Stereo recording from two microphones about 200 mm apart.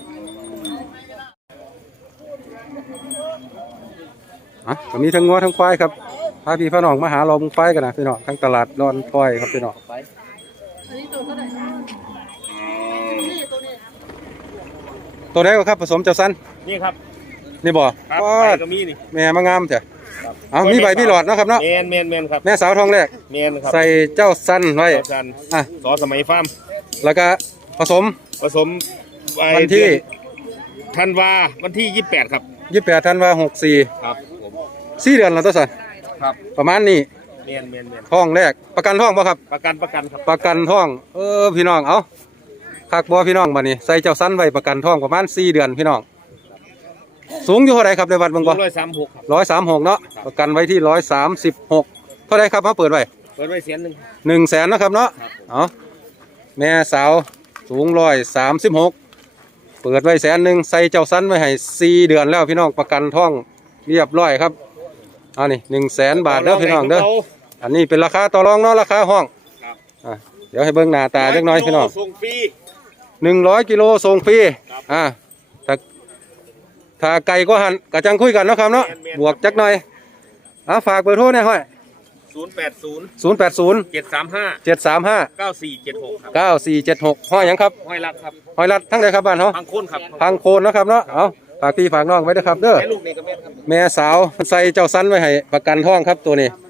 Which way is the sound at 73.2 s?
Centre (ahead or behind).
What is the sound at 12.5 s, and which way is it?
Cattle, 55° left (ahead or behind).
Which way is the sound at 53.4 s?
55° left (ahead or behind).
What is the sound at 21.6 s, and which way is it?
Speech, 35° left (ahead or behind).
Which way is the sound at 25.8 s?
45° left (ahead or behind).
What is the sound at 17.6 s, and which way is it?
Speech, 10° right (ahead or behind).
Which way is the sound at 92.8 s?
20° right (ahead or behind).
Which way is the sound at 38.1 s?
Centre (ahead or behind).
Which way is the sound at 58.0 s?
5° left (ahead or behind).